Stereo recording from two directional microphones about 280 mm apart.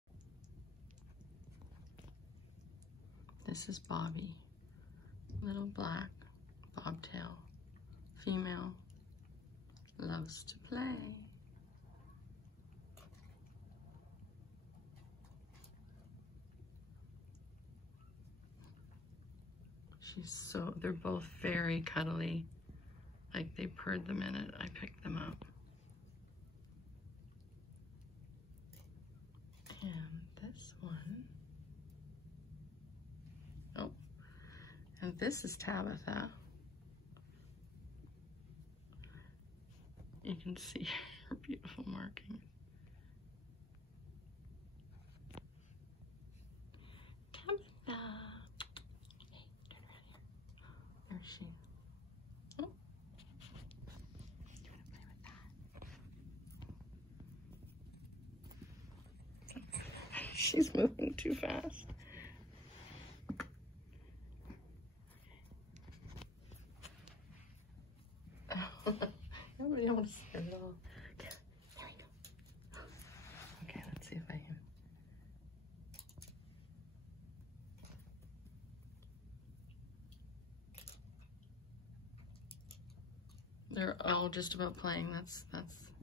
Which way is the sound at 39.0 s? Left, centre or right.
Centre.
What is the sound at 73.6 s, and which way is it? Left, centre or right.
Whispering, centre.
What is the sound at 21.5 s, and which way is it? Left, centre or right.
Speech, centre.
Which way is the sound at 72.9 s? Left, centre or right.
Centre.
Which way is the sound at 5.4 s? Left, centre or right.
Centre.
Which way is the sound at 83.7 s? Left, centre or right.
Centre.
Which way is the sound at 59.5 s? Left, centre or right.
Left.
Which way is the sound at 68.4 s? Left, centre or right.
Centre.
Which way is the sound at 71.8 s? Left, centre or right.
Centre.